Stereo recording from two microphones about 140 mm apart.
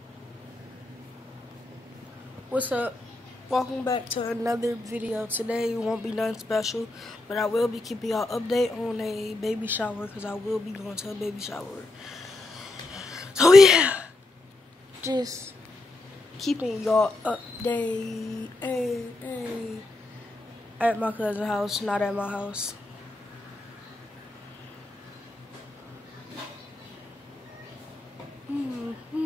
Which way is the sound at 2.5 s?
10° right (ahead or behind).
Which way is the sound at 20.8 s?
10° right (ahead or behind).